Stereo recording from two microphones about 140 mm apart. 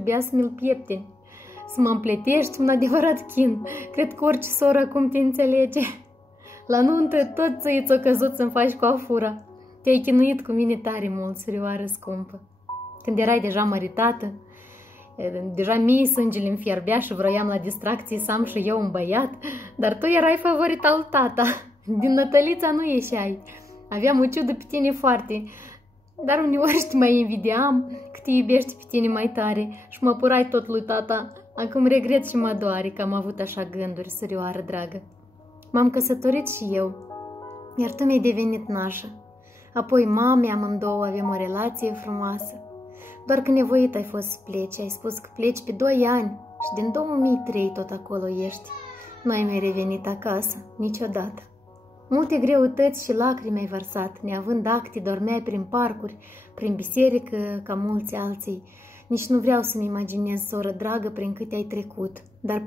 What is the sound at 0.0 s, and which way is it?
A woman's voice, 15° right (ahead or behind).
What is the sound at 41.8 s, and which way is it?
A woman's voice, 15° right (ahead or behind).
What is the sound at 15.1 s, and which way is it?
A woman's voice, 15° right (ahead or behind).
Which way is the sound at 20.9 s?
15° right (ahead or behind).